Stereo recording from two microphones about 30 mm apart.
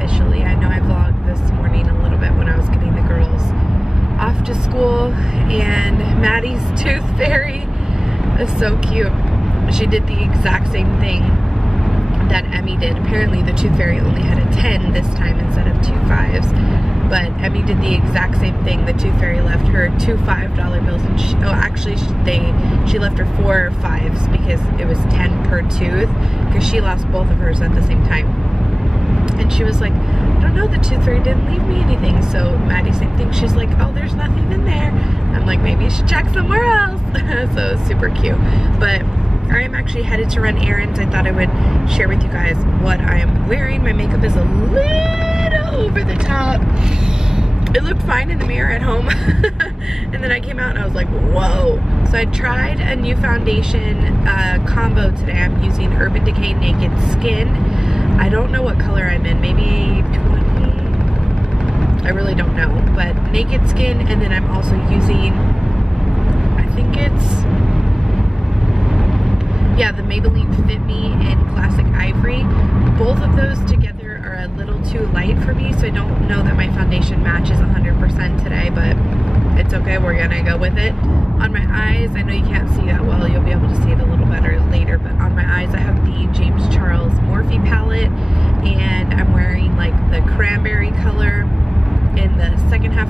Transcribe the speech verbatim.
Officially, I know I vlogged this morning a little bit when I was getting the girls off to school, and Maddie's Tooth Fairy is so cute. She did the exact same thing that Emmy did. Apparently the Tooth Fairy only had a ten this time instead of two fives, but Emmy did the exact same thing. The Tooth Fairy left her two five dollar bills, and she, oh actually she, they she left her four fives because it was ten per tooth, because she lost both of hers at the same time. And she was like, I don't know, the Tooth Fairy didn't leave me anything. So Maddie, same thing, she's like, oh, there's nothing in there. I'm like, maybe you should check somewhere else. So it's super cute. But I am actually headed to run errands. I thought I would share with you guys what I am wearing. My makeup is a little over the top. It looked fine in the mirror at home. And then I came out and I was like, whoa. So I tried a new foundation uh, combo today. I'm using Urban Decay Naked Skin. I don't know what color I'm in, maybe twenty, I really don't know, but Naked Skin, and then I'm also using, I think it's, yeah, the Maybelline Fit Me in Classic Ivory. Both of those together are a little too light for me, so I don't know that my foundation matches one hundred percent today, but it's okay, we're gonna go with it. On my eyes, I know you can't see that well, you'll be able to see it a little better later, but on my eyes I have the James Charles Morphe palette, and I'm wearing like the cranberry color in the second half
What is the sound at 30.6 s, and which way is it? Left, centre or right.
Speech, centre.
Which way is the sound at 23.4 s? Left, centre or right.
Centre.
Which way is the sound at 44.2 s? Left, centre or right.
Right.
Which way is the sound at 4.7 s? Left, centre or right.
Right.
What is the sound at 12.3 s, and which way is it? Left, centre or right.
Speech, right.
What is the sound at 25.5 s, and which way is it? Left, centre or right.
Speech, centre.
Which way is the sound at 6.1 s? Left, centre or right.
Centre.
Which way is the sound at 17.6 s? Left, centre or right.
Right.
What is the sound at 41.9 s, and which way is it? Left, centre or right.
Speech, right.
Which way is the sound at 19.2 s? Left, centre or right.
Centre.